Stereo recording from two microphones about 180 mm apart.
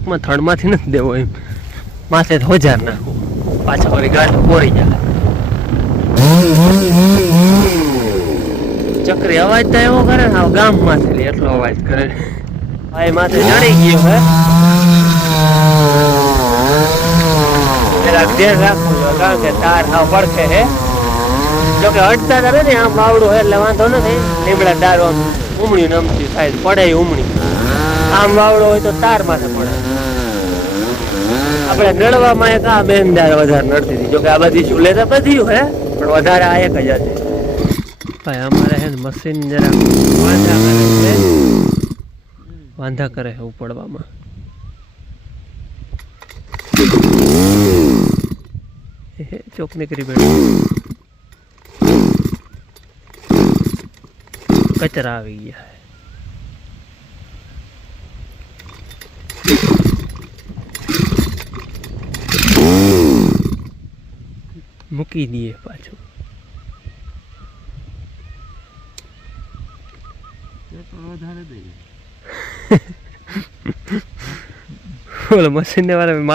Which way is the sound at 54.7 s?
Centre (ahead or behind).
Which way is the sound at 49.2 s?
5° left (ahead or behind).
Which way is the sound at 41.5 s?
20° right (ahead or behind).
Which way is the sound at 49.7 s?
Centre (ahead or behind).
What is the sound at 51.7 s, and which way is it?
Chainsaw, 20° right (ahead or behind).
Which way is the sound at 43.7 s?
15° right (ahead or behind).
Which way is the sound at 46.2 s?
5° right (ahead or behind).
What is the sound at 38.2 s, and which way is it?
Speech, centre (ahead or behind).